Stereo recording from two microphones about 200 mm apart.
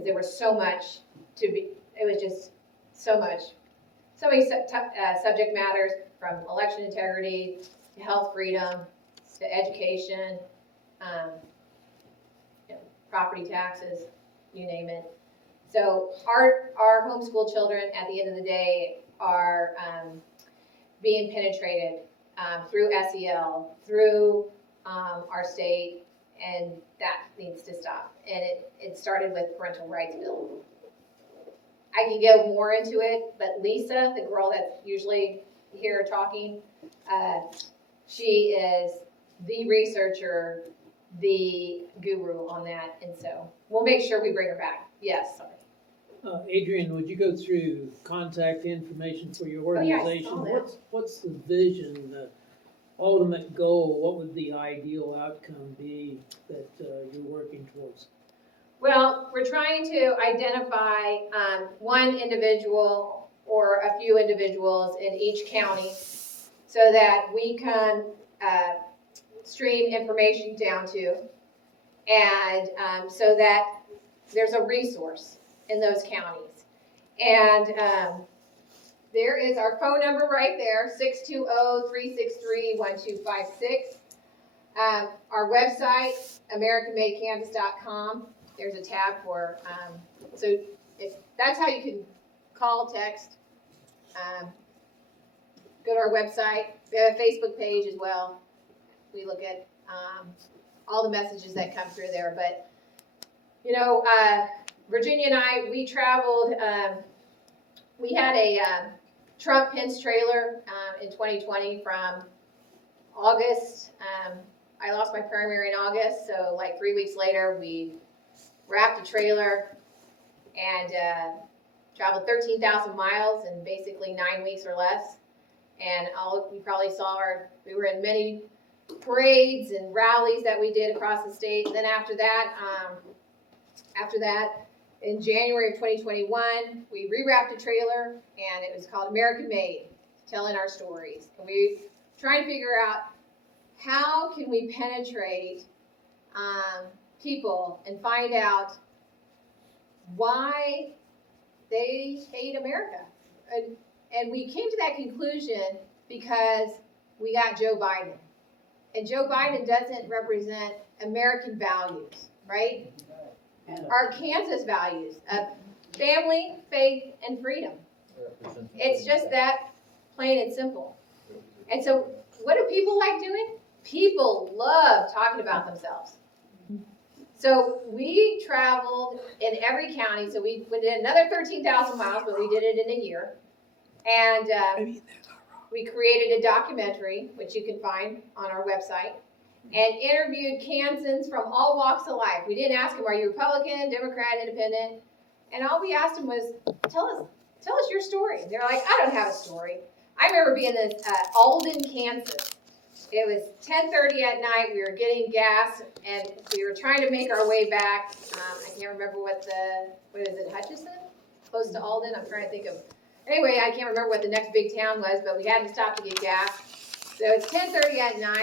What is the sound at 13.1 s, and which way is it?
A woman's voice, 10° right (ahead or behind).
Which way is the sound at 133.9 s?
10° right (ahead or behind).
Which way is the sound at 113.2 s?
10° right (ahead or behind).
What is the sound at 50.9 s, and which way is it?
Speech, 65° right (ahead or behind).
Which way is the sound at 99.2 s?
15° right (ahead or behind).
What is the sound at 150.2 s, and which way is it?
A woman's voice, 15° right (ahead or behind).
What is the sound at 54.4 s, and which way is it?
Speech, 65° right (ahead or behind).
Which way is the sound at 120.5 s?
10° right (ahead or behind).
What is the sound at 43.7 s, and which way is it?
A woman's voice, 10° right (ahead or behind).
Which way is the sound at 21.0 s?
10° right (ahead or behind).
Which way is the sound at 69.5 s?
10° right (ahead or behind).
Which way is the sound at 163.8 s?
15° right (ahead or behind).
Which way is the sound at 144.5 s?
15° right (ahead or behind).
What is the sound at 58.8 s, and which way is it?
A woman's voice, 10° right (ahead or behind).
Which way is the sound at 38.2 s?
10° right (ahead or behind).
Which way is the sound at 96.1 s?
15° right (ahead or behind).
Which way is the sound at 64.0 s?
10° right (ahead or behind).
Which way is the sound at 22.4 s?
10° right (ahead or behind).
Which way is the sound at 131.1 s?
15° right (ahead or behind).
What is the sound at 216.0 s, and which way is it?
Speech, 5° left (ahead or behind).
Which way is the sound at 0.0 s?
10° right (ahead or behind).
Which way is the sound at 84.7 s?
10° right (ahead or behind).